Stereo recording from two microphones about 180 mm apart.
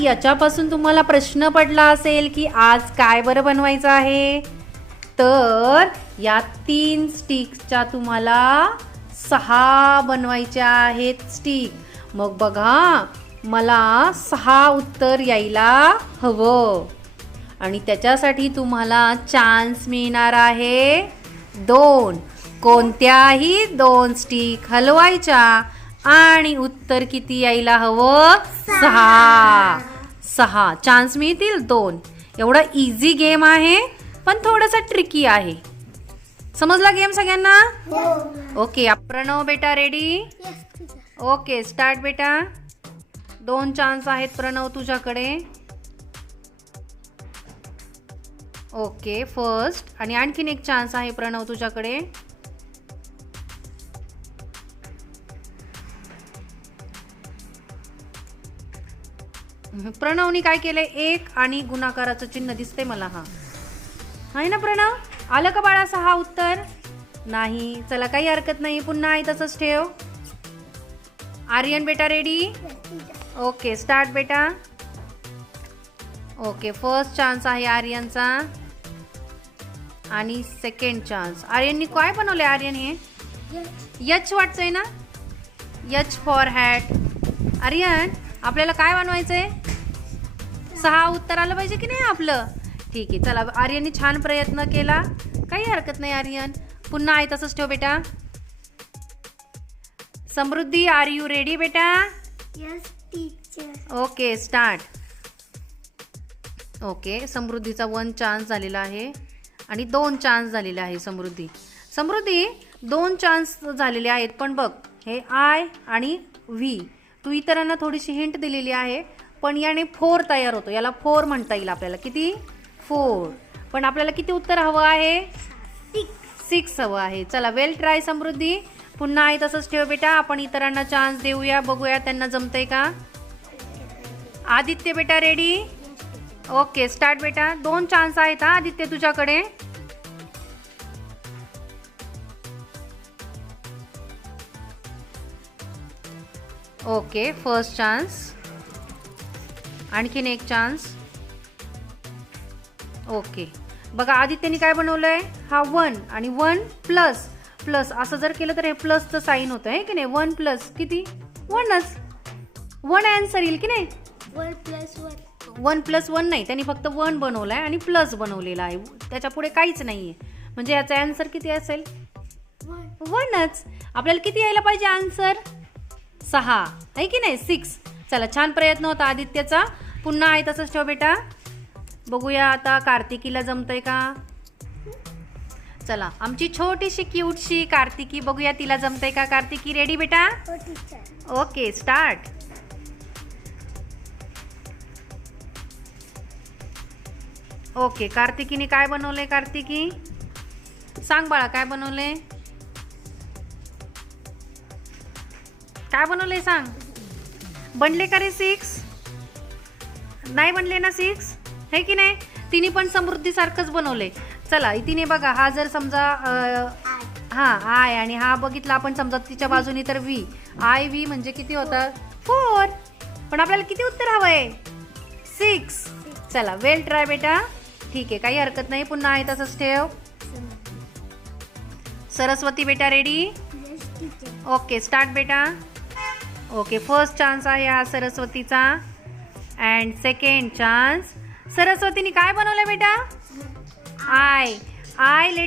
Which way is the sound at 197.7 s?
Centre (ahead or behind).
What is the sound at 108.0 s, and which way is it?
A woman's voice, 5° left (ahead or behind).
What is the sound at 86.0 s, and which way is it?
A woman's voice, 5° left (ahead or behind).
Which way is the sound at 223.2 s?
5° right (ahead or behind).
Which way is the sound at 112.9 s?
15° right (ahead or behind).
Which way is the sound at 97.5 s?
Centre (ahead or behind).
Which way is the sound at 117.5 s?
5° left (ahead or behind).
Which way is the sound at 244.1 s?
Centre (ahead or behind).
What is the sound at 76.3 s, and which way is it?
A woman's voice, centre (ahead or behind).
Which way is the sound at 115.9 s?
Centre (ahead or behind).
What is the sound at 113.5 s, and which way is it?
A woman's voice, 10° right (ahead or behind).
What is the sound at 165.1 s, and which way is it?
Music, centre (ahead or behind).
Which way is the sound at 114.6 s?
5° left (ahead or behind).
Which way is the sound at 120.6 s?
10° left (ahead or behind).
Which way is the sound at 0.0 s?
Centre (ahead or behind).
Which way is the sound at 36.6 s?
5° right (ahead or behind).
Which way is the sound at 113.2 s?
5° left (ahead or behind).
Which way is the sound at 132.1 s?
10° right (ahead or behind).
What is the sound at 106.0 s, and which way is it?
Music, centre (ahead or behind).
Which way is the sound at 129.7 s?
5° left (ahead or behind).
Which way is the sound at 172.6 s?
Centre (ahead or behind).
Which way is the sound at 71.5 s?
5° right (ahead or behind).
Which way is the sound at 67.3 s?
Centre (ahead or behind).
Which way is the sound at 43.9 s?
Centre (ahead or behind).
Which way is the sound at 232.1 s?
Centre (ahead or behind).